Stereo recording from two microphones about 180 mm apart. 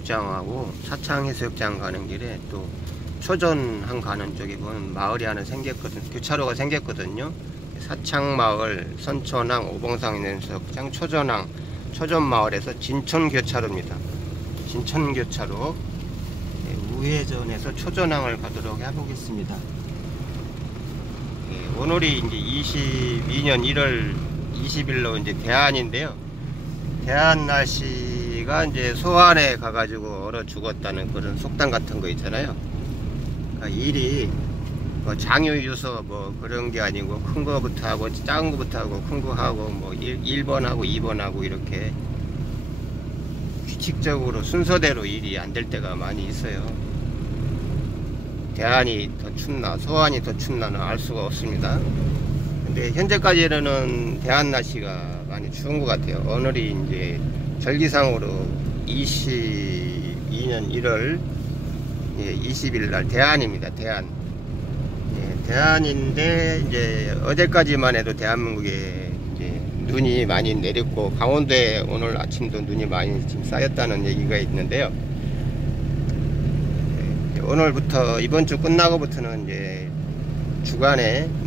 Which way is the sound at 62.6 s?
15° right (ahead or behind).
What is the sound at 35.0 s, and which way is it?
Speech, 10° right (ahead or behind).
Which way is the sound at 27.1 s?
15° right (ahead or behind).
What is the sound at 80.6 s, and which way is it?
Speech, 15° right (ahead or behind).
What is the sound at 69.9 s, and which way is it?
Speech, 5° left (ahead or behind).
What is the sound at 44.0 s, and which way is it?
Speech, 10° right (ahead or behind).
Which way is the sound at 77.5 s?
15° right (ahead or behind).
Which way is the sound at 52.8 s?
15° right (ahead or behind).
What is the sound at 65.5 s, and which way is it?
Speech, 25° right (ahead or behind).